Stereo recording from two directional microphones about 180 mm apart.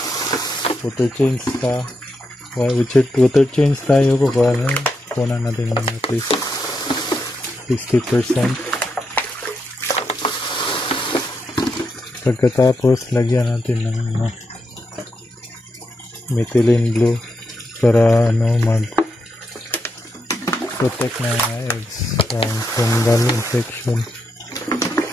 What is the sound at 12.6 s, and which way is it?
Speech, 20° left (ahead or behind).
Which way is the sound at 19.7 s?
15° left (ahead or behind).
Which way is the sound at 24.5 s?
20° left (ahead or behind).